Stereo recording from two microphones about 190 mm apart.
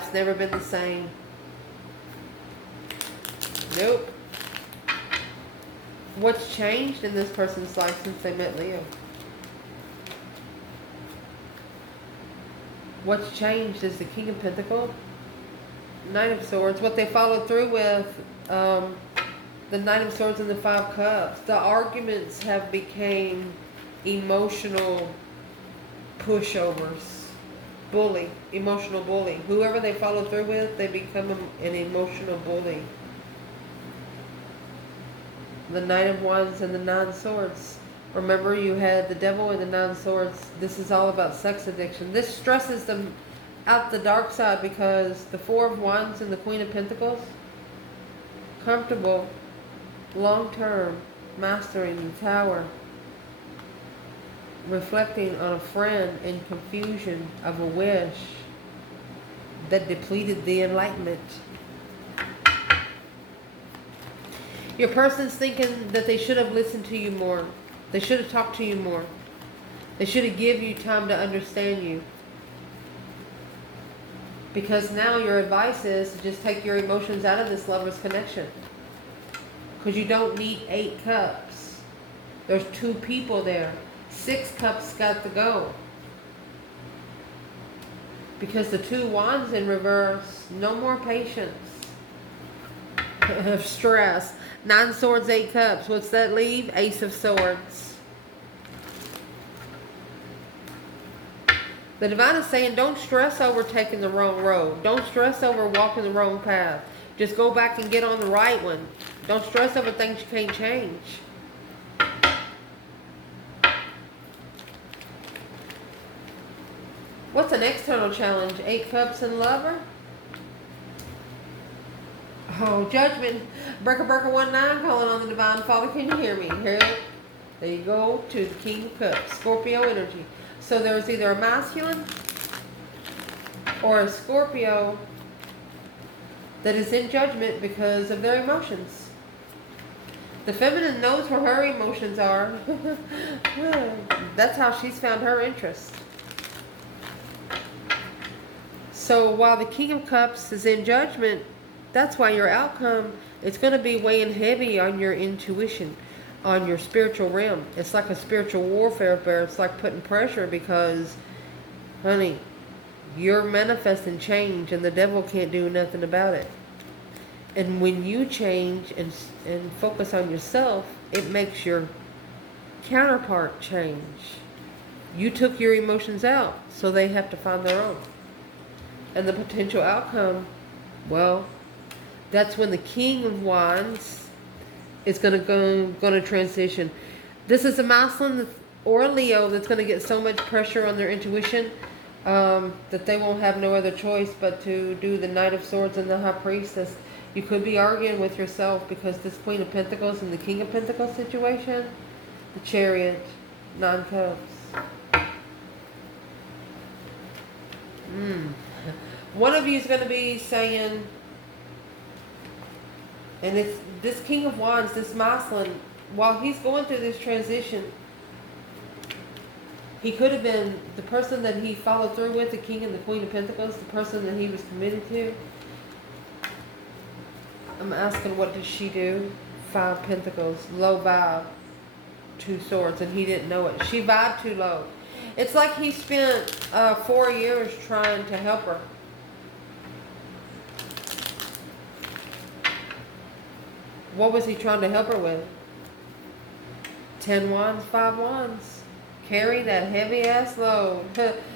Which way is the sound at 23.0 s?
65° right (ahead or behind).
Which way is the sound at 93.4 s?
65° right (ahead or behind).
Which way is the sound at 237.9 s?
65° right (ahead or behind).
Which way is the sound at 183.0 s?
65° right (ahead or behind).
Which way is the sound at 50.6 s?
65° right (ahead or behind).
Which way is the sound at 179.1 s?
65° right (ahead or behind).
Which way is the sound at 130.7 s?
60° right (ahead or behind).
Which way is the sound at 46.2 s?
55° right (ahead or behind).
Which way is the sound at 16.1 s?
65° right (ahead or behind).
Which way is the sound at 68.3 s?
70° right (ahead or behind).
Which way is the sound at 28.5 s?
65° right (ahead or behind).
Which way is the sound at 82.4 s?
55° right (ahead or behind).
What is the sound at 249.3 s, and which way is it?
Speech, 60° right (ahead or behind).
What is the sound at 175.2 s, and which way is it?
Speech, 65° right (ahead or behind).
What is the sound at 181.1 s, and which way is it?
Speech, 55° right (ahead or behind).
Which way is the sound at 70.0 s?
65° right (ahead or behind).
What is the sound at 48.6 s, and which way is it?
A woman's voice, 60° right (ahead or behind).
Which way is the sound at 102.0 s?
65° right (ahead or behind).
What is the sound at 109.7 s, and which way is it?
A woman's voice, 65° right (ahead or behind).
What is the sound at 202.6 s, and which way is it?
Speech, 55° right (ahead or behind).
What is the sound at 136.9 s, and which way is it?
A woman's voice, 60° right (ahead or behind).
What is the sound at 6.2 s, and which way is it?
Speech, 65° right (ahead or behind).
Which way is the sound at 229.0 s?
65° right (ahead or behind).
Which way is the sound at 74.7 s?
55° right (ahead or behind).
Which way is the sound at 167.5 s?
65° right (ahead or behind).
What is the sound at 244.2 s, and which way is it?
Speech, 65° right (ahead or behind).